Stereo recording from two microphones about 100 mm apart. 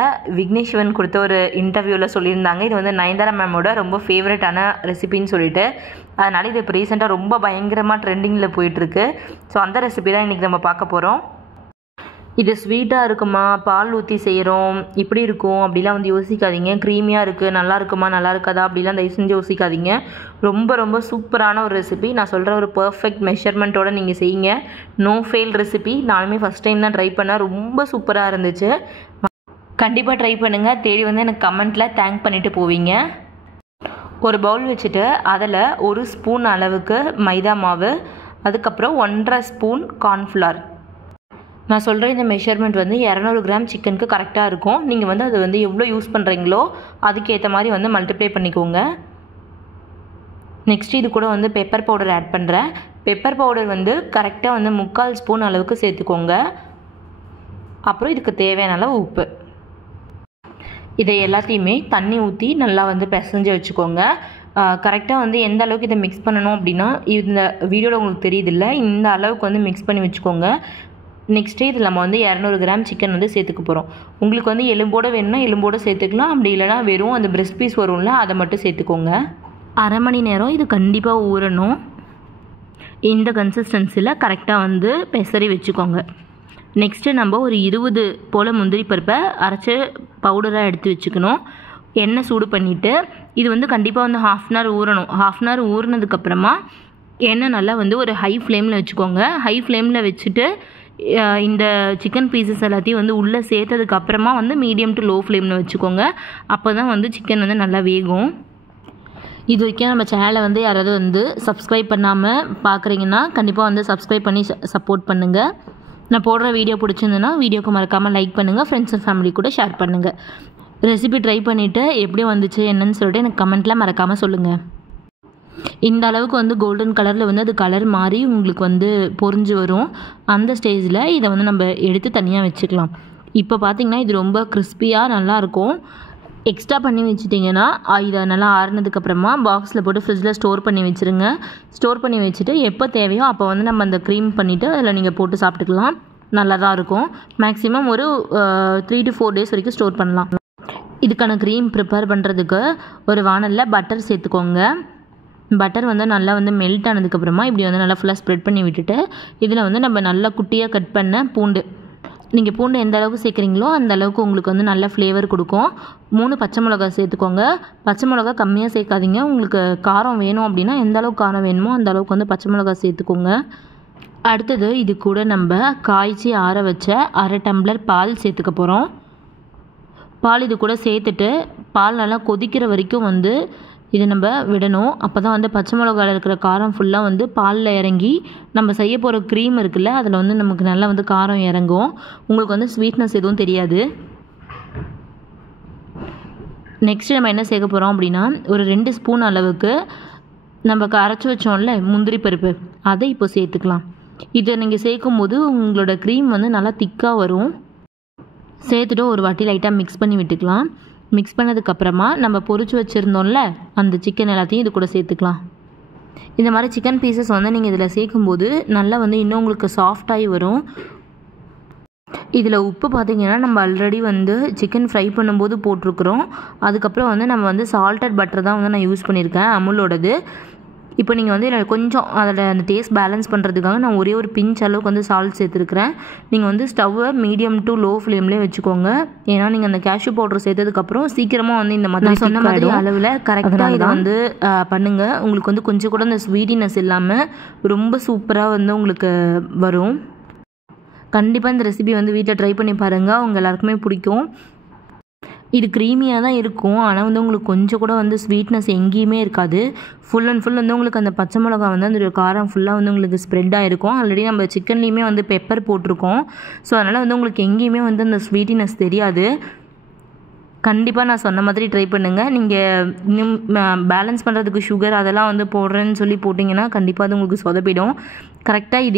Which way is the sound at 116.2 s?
50° right (ahead or behind).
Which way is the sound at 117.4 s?
55° right (ahead or behind).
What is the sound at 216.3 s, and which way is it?
A woman's voice, 35° right (ahead or behind).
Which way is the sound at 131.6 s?
60° right (ahead or behind).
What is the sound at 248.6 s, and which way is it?
Speech, 20° right (ahead or behind).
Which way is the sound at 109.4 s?
45° right (ahead or behind).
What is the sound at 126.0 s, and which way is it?
A woman's voice, 45° right (ahead or behind).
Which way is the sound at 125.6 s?
45° right (ahead or behind).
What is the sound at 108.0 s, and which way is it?
Speech, centre (ahead or behind).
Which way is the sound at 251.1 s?
40° right (ahead or behind).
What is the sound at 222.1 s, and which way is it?
A woman's voice, 40° right (ahead or behind).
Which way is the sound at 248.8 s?
30° right (ahead or behind).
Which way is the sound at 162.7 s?
50° right (ahead or behind).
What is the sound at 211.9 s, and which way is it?
A woman's voice, 50° right (ahead or behind).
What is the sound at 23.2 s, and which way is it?
A woman's voice, 30° right (ahead or behind).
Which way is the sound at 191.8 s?
40° right (ahead or behind).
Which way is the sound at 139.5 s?
40° right (ahead or behind).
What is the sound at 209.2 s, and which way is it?
A woman's voice, 55° right (ahead or behind).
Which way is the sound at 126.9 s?
50° right (ahead or behind).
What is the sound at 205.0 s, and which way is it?
A woman's voice, 40° right (ahead or behind).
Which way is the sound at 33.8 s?
35° right (ahead or behind).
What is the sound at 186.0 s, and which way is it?
A woman's voice, 60° right (ahead or behind).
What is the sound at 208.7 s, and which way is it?
A woman's voice, 50° right (ahead or behind).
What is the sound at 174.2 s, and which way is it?
A woman's voice, 60° right (ahead or behind).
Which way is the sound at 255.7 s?
50° right (ahead or behind).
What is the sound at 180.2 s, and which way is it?
A woman's voice, 55° right (ahead or behind).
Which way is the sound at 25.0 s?
20° right (ahead or behind).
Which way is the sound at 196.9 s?
55° right (ahead or behind).